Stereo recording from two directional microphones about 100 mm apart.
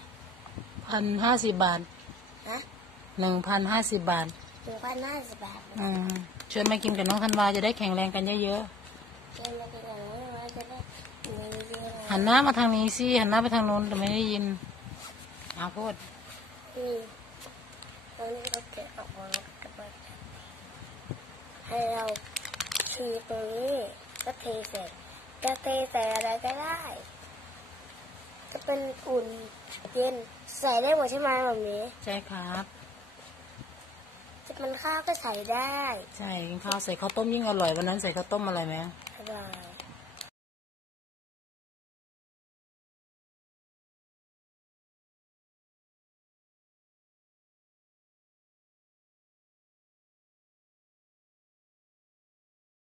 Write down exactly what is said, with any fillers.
พันห้าสิบบาทฮะหนึ่งพันห้าสิบบาทหนึ่งพันห้าสิบบาทอืมชวนมากินกับน้องธันวาจะได้แข็งแรงกันเยอะๆชวนมากินกับน้องธันวาจะได้หันหน้ามาทางนี้สิหันหน้าไปทางโน้นแต่ไม่ได้ยินเอาพูดอืมตอนนี้เราเก็บออกมาแล้วก็ให้เราชีตรงนี้ก็เทใส่จะเทใส่อะไรก็ได้จะเป็นอุ่นเย็นใส่ได้หมดใช่ไหมแบบนี้ใช่ครับจะเป็นข้าวก็ใส่ได้ใช่ข้าวใส่ข้าวต้มยิ่งอร่อยวันนั้นใส่ข้าวต้มอะไรไหมอร่อย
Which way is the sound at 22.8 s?
20° right (ahead or behind).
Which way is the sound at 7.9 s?
20° left (ahead or behind).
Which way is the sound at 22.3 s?
Centre (ahead or behind).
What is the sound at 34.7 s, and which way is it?
A woman's voice, 25° right (ahead or behind).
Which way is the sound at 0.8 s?
45° right (ahead or behind).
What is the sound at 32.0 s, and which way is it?
A woman's voice, 20° left (ahead or behind).